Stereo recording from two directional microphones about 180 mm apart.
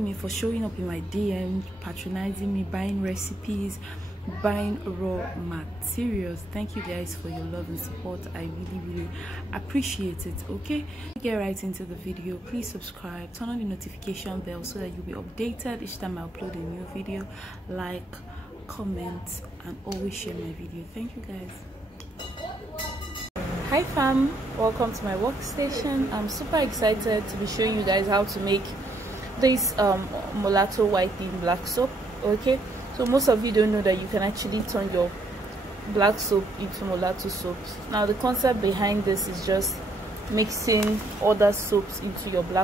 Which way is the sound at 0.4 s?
Centre (ahead or behind).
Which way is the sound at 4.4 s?
5° left (ahead or behind).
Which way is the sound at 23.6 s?
15° right (ahead or behind).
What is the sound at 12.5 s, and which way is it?
A woman's voice, centre (ahead or behind).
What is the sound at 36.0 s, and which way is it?
A woman's voice, 20° right (ahead or behind).